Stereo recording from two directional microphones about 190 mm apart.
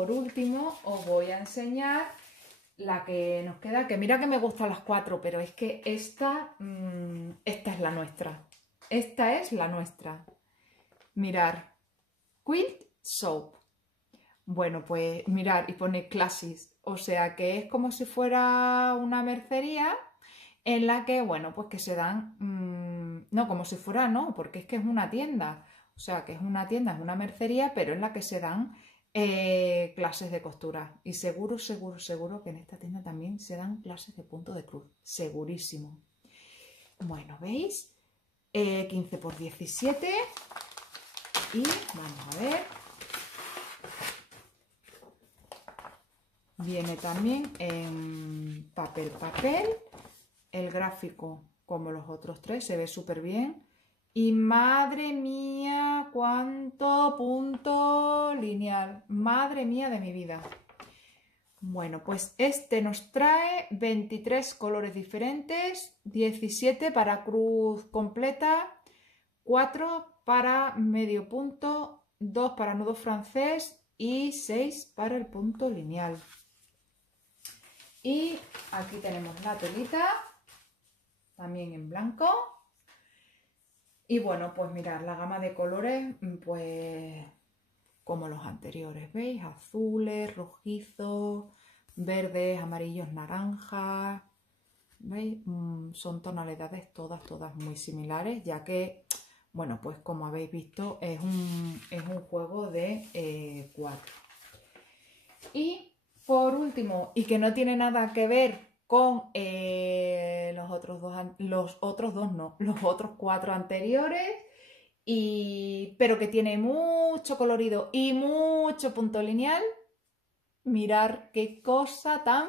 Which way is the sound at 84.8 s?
40° left (ahead or behind).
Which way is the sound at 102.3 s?
40° left (ahead or behind).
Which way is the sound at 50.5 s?
30° left (ahead or behind).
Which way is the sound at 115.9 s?
40° left (ahead or behind).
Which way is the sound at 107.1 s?
35° left (ahead or behind).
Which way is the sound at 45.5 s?
10° left (ahead or behind).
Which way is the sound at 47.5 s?
35° left (ahead or behind).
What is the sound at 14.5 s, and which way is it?
Speech, 30° left (ahead or behind).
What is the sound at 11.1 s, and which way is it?
Speech, 30° left (ahead or behind).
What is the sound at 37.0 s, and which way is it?
Speech, 35° left (ahead or behind).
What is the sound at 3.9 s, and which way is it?
Speech, 45° left (ahead or behind).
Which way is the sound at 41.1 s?
20° left (ahead or behind).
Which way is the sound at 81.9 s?
40° left (ahead or behind).